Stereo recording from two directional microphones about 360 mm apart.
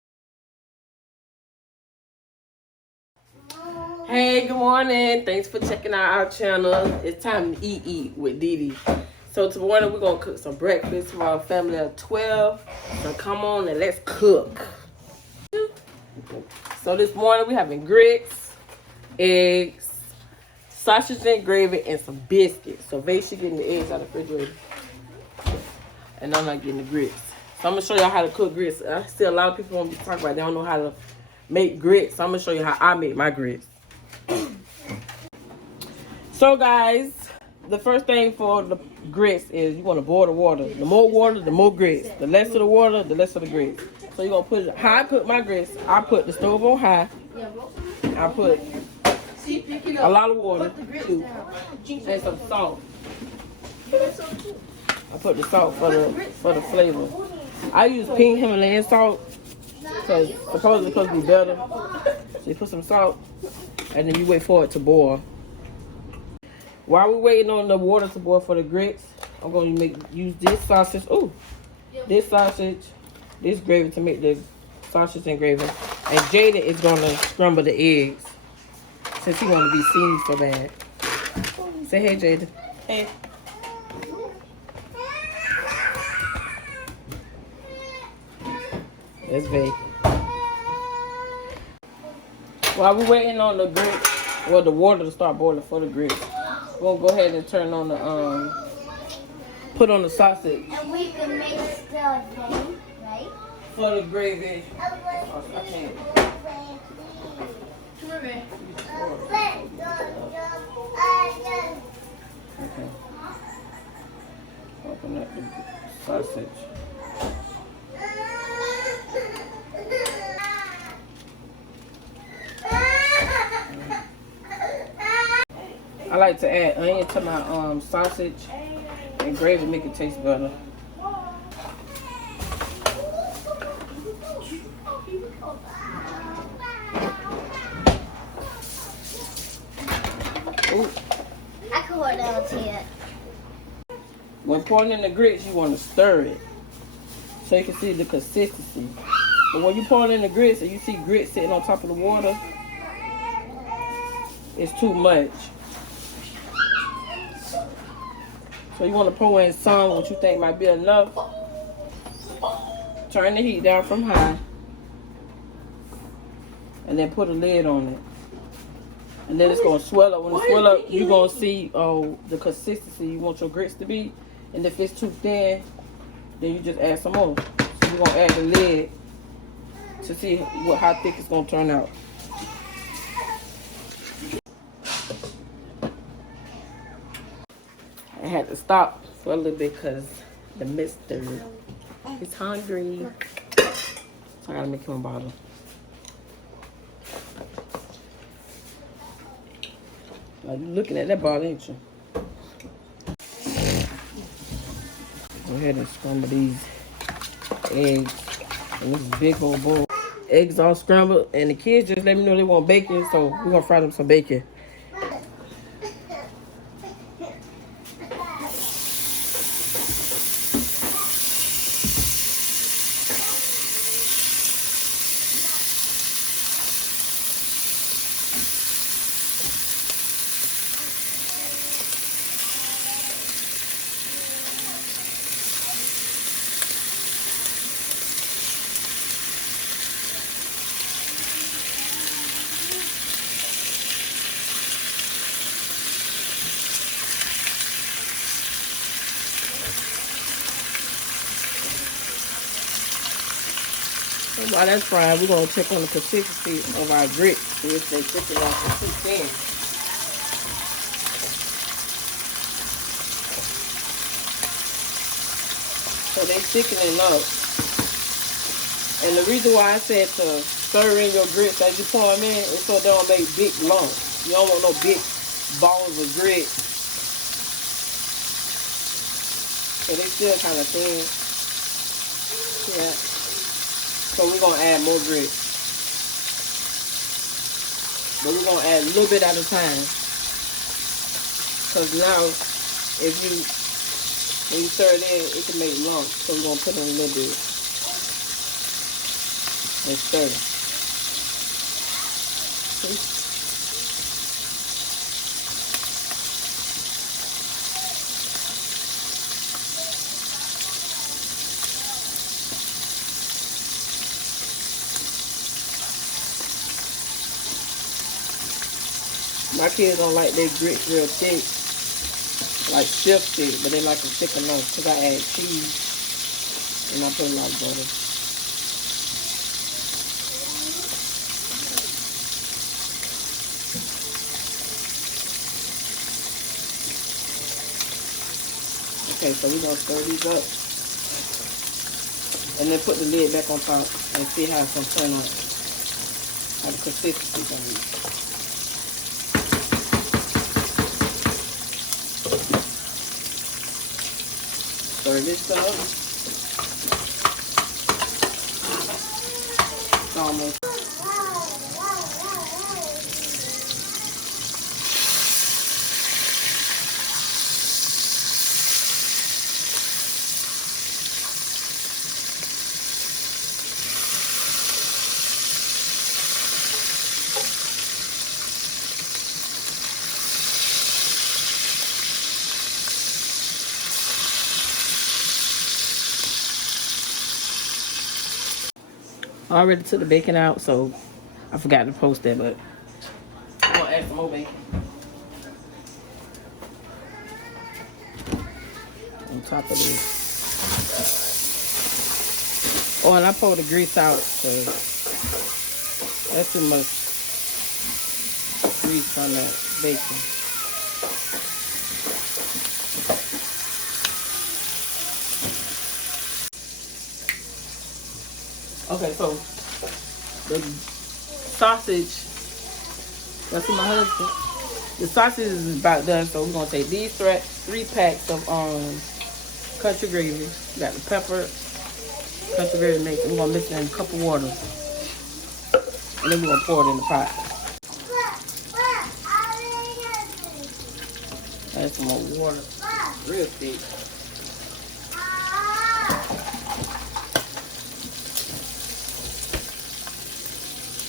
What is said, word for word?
Hey, good morning. Thanks for checking out our channel. It's time to eat, eat with Dee Dee. So tomorrow morning, we're going to cook some breakfast for our family of twelve. So come on and let's cook. So this morning, we're having grits, eggs, sausage and gravy, and some biscuits. So Vacia getting the eggs out of the refrigerator. And I'm not getting the grits. So I'm going to show y'all how to cook grits. I see a lot of people want to be talking about they don't know how to make grits. So I'm going to show you how I make my grits. So guys, the first thing for the grits is you want to boil the water. The more water, the more grits. The less of the water, the less of the grits. So you're going to put, how I cook my grits, I put the stove on high. I put a lot of water and some salt. I put the salt for the for the flavor. I use pink Himalayan salt because supposedly it's supposed to be better. So you put some salt and then you wait for it to boil. While we're waiting on the water to boil for the grits, I'm going to make use this sausage. Ooh, this sausage, this gravy to make the sausage and gravy. And Jaden is going to scramble the eggs since he want to be seen so bad. Say hey, Jaden. Hey. That's vague. While we're waiting on the grits, well, the water to start boiling for the grits, we'll go ahead and turn on the, um, put on the sausage. And we can mix the thing, right? For the gravy. Oh, I can't. Okay. Open up the sausage. I like to add onion to my um, sausage and gravy, make it taste better. Ooh. I can hold down to it. When pouring in the grits, you want to stir it so you can see the consistency. But when you pour in the grits and you see grits sitting on top of the water, it's too much. So you want to pour in some, what you think might be enough. Turn the heat down from high. And then put a lid on it. And then it's going to swell up. When it swell up, you're going to see oh, the consistency you want your grits to be. And if it's too thin, then you just add some more. So you're going to add the lid to see what how thick it's going to turn out. I had to stop for a little bit because the mister is hungry. So I gotta make him a bottle. Like, you looking at that bottle, ain't you? Go ahead and scramble these eggs in this big old bowl. Eggs all scrambled, and the kids just let me know they want bacon, so we're gonna fry them some bacon. While that's frying, we're going to check on the consistency of our grits. See if they thick enough or too thin. So they're thickening up. And the reason why I said to stir in your grits as you pour them in is so they don't make big lumps. You don't want no big balls of grits. So they still kind of thin. Yeah. So we're going to add more grits. But we're going to add a little bit at a time. Because now, if you, when you stir it in, it can make lumps. So we're going to put in a little bit. And stir. See? My kids don't like their grits real thick, like stiff thick, but they like them thick enough because I add cheese and I put a lot of butter. Okay, so we're going to stir these up and then put the lid back on top and see how it's going to turn out, how the consistency is going to be. Stir this up. It's almost. I already took the bacon out, so I forgot to post that, but I'm gonna add some more bacon on top of this. Oh, and I pulled the grease out, so that's too much grease on that bacon. Okay, so the sausage, that's what my husband, the sausage is about done, so we're going to take these three packs of um country gravy. Got the pepper, country gravy mix, and we're going to mix it in a cup of water. And then we're going to pour it in the pot. Add some more water, real thick.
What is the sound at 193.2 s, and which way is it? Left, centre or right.
Cutlery, centre.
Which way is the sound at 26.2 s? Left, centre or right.
Centre.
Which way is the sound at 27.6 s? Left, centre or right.
Centre.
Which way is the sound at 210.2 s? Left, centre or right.
Left.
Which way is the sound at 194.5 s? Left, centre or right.
Centre.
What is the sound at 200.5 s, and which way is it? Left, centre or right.
Speech, centre.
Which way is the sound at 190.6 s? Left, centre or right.
Centre.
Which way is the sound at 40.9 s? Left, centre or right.
Centre.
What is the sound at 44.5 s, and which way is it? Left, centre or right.
Speech, left.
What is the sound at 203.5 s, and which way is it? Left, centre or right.
Snoring, left.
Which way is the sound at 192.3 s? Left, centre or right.
Centre.